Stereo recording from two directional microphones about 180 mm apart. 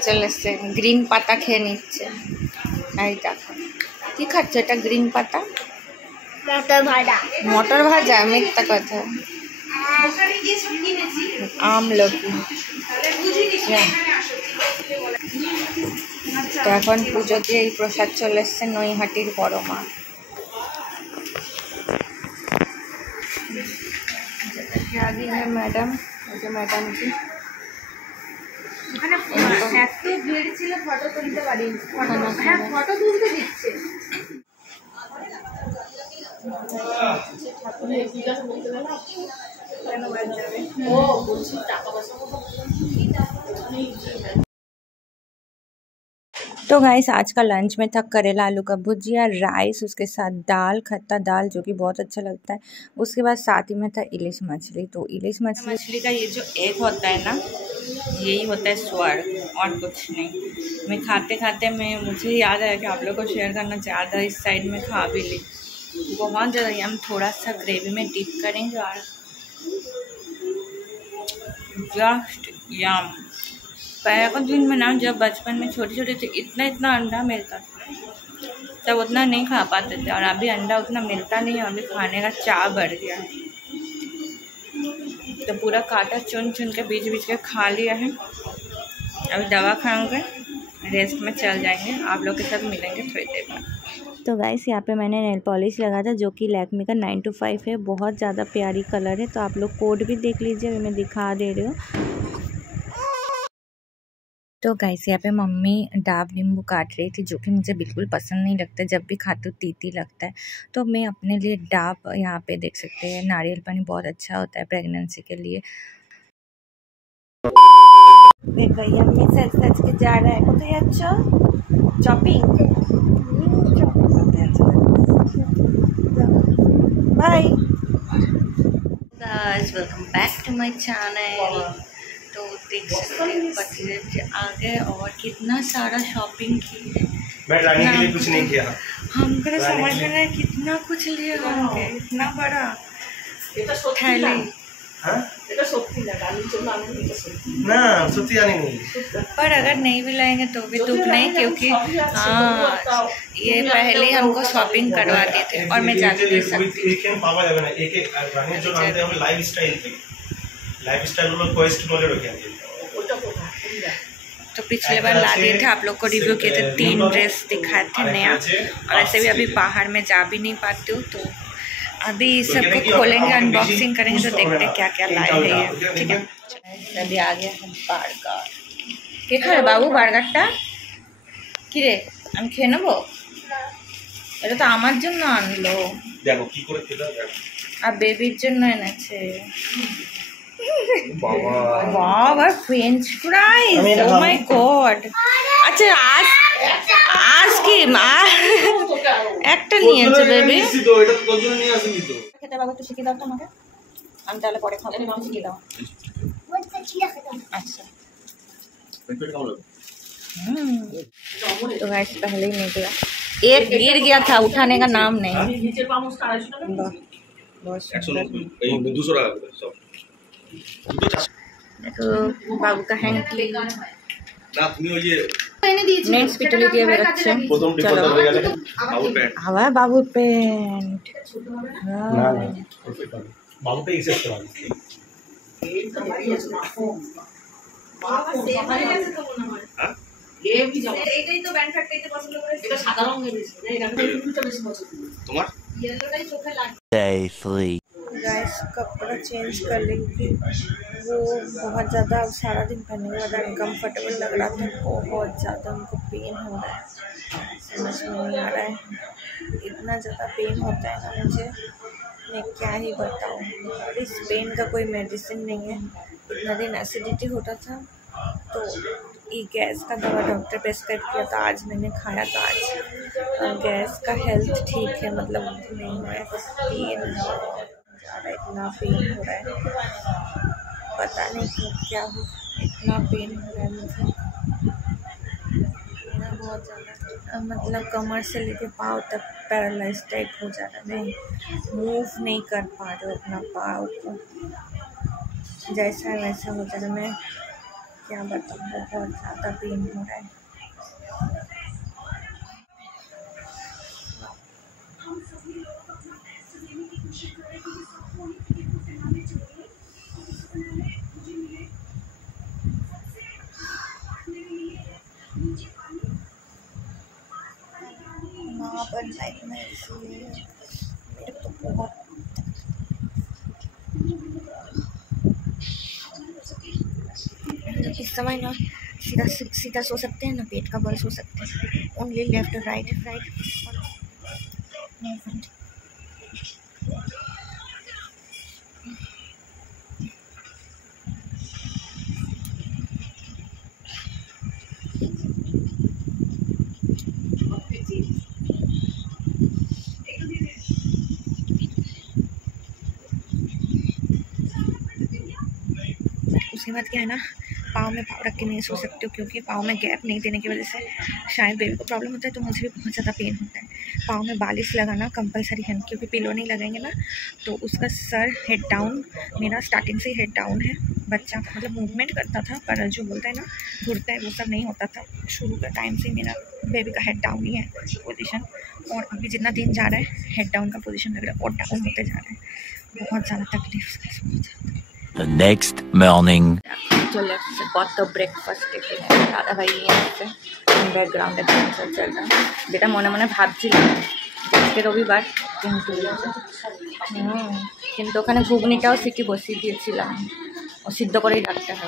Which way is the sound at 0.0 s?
Centre (ahead or behind).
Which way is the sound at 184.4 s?
5° left (ahead or behind).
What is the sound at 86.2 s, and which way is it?
A woman's voice, centre (ahead or behind).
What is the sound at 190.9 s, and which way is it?
A woman's voice, centre (ahead or behind).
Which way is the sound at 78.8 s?
Centre (ahead or behind).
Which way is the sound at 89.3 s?
Centre (ahead or behind).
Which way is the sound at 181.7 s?
5° left (ahead or behind).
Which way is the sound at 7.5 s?
15° right (ahead or behind).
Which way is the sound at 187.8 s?
Centre (ahead or behind).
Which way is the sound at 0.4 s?
Centre (ahead or behind).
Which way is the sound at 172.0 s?
5° right (ahead or behind).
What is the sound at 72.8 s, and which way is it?
A woman's voice, centre (ahead or behind).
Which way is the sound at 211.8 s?
10° right (ahead or behind).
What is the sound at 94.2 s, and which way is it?
Speech, 15° left (ahead or behind).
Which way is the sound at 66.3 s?
Centre (ahead or behind).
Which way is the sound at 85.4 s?
15° left (ahead or behind).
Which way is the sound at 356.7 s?
5° right (ahead or behind).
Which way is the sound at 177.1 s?
5° left (ahead or behind).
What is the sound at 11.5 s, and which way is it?
Speech, 15° right (ahead or behind).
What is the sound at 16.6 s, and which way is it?
Speech, 5° right (ahead or behind).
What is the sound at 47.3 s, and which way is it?
A woman's voice, 5° left (ahead or behind).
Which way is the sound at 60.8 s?
Centre (ahead or behind).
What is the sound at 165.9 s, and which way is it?
Speech, 10° right (ahead or behind).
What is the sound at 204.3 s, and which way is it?
A woman's voice, 5° right (ahead or behind).